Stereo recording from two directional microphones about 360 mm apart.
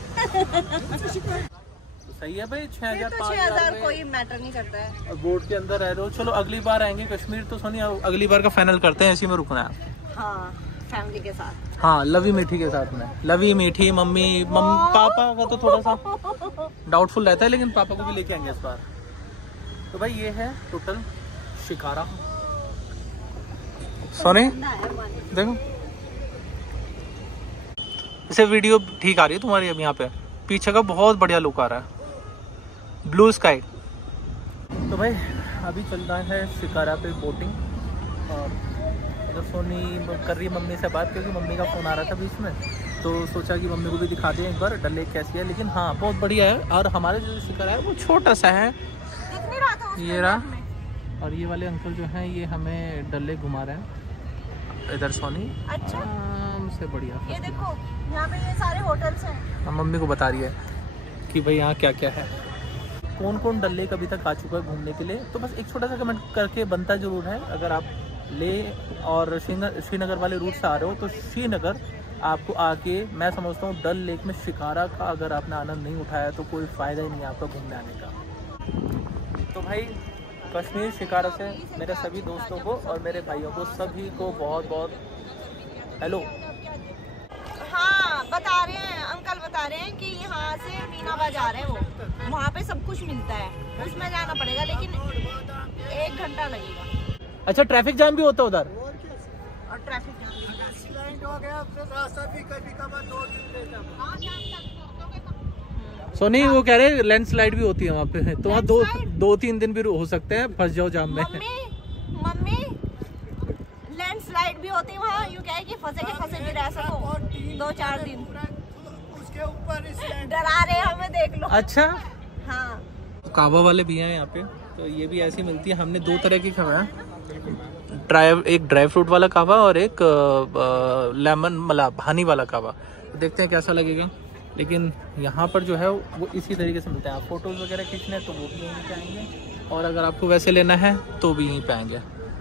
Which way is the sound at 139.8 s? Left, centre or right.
Centre.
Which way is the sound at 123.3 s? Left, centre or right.
Centre.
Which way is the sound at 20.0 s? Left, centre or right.
Centre.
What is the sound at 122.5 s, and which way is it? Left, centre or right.
Crow, centre.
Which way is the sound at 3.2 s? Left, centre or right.
Left.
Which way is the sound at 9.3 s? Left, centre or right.
Centre.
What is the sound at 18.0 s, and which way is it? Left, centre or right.
A man's voice, centre.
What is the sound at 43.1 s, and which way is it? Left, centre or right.
Speech, centre.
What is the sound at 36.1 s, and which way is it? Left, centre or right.
Speech, centre.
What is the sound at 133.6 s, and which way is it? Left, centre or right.
A man's voice, centre.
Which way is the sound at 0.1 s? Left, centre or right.
Left.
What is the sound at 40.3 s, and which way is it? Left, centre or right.
Speech, centre.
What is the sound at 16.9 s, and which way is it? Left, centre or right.
A man's voice, centre.